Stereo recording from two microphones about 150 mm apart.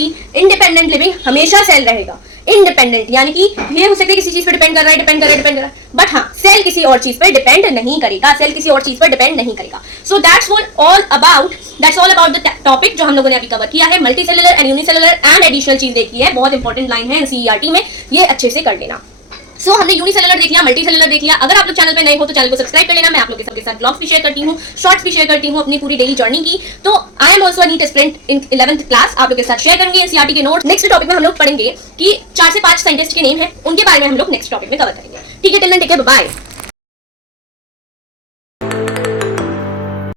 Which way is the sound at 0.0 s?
20° right (ahead or behind).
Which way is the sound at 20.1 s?
25° right (ahead or behind).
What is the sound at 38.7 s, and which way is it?
Music, centre (ahead or behind).